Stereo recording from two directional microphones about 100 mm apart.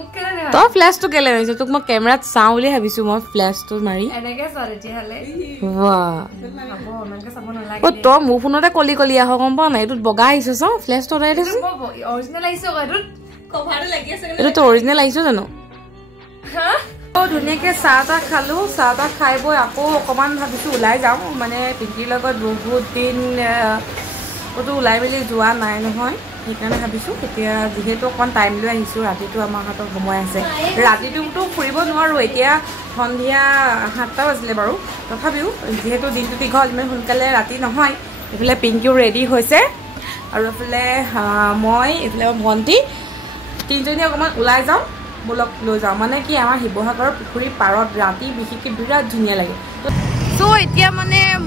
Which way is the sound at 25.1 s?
25° right (ahead or behind).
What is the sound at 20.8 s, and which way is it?
A woman's voice, 20° right (ahead or behind).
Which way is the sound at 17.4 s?
20° right (ahead or behind).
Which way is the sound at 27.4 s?
25° right (ahead or behind).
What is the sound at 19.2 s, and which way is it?
A woman's voice, 35° right (ahead or behind).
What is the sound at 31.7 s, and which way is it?
A woman's voice, 25° right (ahead or behind).